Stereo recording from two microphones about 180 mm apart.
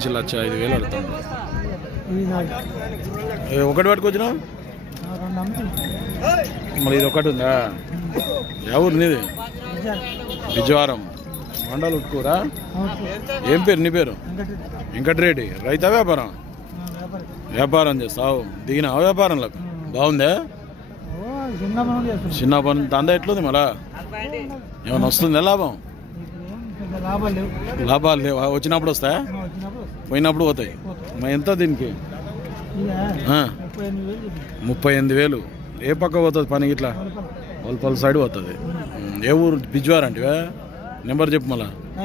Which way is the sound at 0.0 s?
Centre (ahead or behind).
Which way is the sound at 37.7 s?
20° right (ahead or behind).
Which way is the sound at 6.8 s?
10° right (ahead or behind).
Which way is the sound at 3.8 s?
15° left (ahead or behind).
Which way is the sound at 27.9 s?
Centre (ahead or behind).